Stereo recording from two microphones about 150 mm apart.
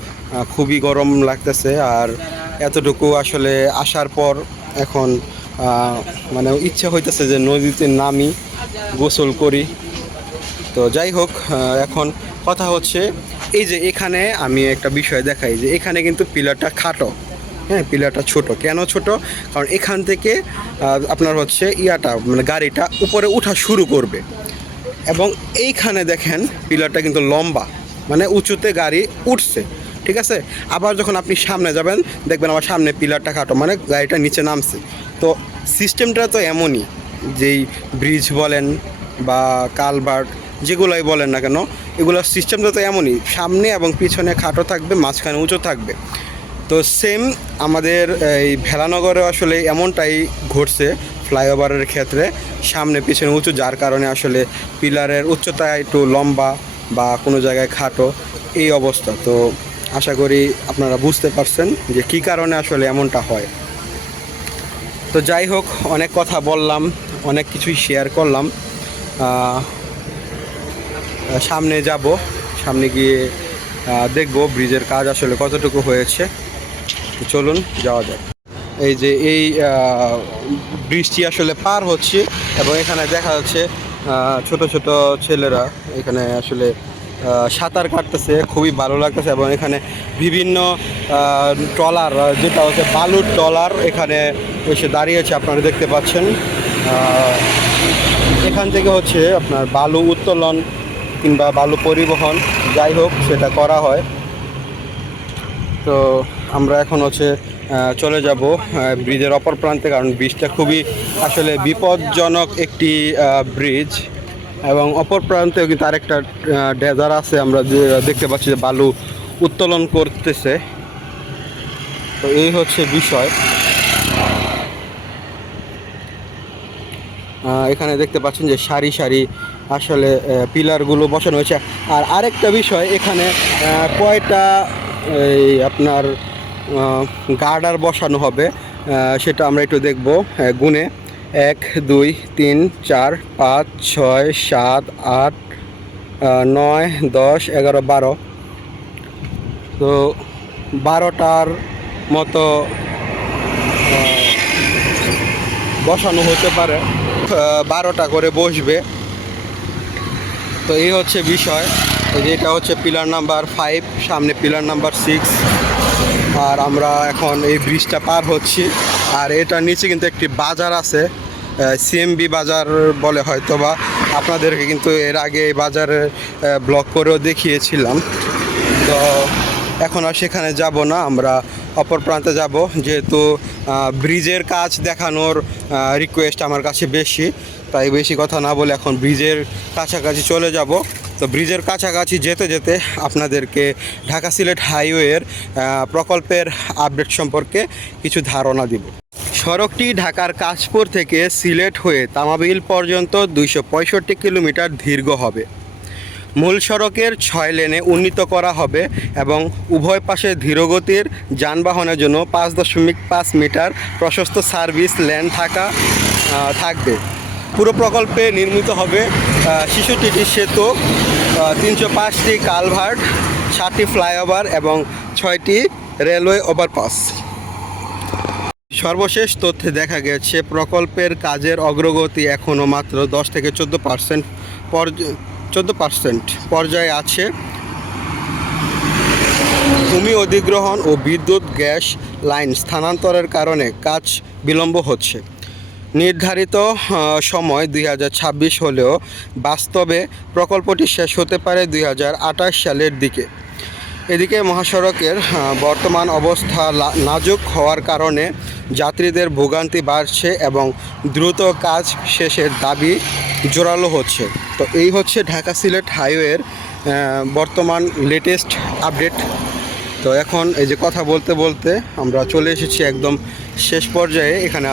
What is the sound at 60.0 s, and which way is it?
Speech, 20° left (ahead or behind).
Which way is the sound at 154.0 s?
50° left (ahead or behind).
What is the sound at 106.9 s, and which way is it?
Speech, 30° left (ahead or behind).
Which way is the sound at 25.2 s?
45° left (ahead or behind).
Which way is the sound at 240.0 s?
20° left (ahead or behind).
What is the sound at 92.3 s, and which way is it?
Speech, 35° left (ahead or behind).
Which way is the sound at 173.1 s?
15° left (ahead or behind).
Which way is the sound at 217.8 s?
10° left (ahead or behind).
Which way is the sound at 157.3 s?
25° left (ahead or behind).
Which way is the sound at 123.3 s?
90° left.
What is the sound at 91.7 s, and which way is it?
Speech, 20° left (ahead or behind).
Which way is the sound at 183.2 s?
15° left (ahead or behind).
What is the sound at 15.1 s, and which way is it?
Speech, 15° left (ahead or behind).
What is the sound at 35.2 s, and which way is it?
Speech, 35° left (ahead or behind).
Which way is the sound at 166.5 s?
Centre (ahead or behind).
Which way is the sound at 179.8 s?
25° left (ahead or behind).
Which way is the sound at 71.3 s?
20° left (ahead or behind).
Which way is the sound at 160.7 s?
20° left (ahead or behind).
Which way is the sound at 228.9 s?
10° left (ahead or behind).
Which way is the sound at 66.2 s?
5° left (ahead or behind).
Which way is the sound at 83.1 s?
10° left (ahead or behind).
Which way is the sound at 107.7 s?
15° left (ahead or behind).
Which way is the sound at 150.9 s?
30° left (ahead or behind).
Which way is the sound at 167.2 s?
20° left (ahead or behind).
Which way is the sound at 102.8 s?
35° left (ahead or behind).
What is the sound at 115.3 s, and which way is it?
Speech, 30° left (ahead or behind).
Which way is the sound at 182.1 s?
20° left (ahead or behind).